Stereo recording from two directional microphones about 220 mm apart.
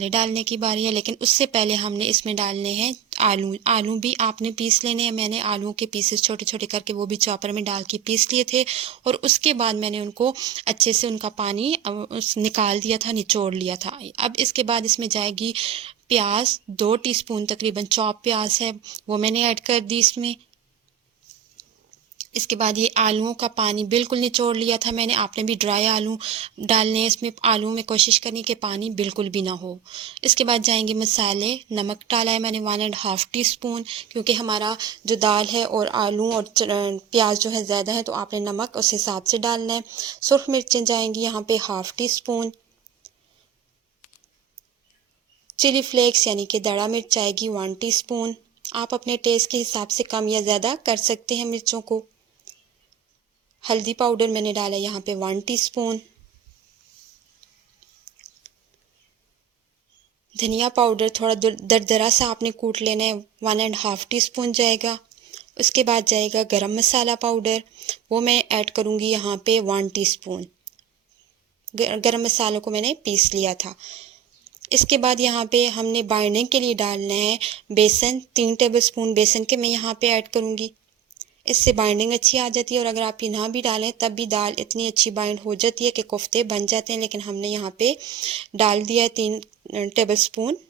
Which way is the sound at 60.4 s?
25° right (ahead or behind).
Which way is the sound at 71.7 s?
25° right (ahead or behind).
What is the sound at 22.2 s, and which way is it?
Speech, 35° right (ahead or behind).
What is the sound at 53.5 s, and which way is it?
A woman's voice, 25° right (ahead or behind).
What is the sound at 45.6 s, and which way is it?
A woman's voice, 20° right (ahead or behind).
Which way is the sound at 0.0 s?
25° right (ahead or behind).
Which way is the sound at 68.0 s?
25° right (ahead or behind).